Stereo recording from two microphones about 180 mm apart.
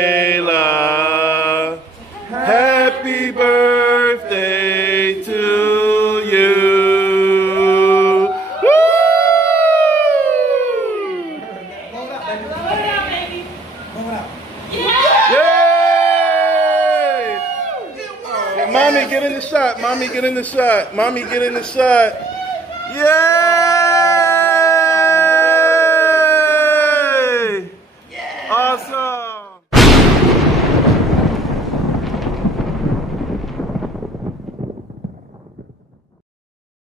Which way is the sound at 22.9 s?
15° left (ahead or behind).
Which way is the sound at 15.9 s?
10° left (ahead or behind).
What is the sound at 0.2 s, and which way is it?
Mantra, 15° left (ahead or behind).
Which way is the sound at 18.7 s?
5° left (ahead or behind).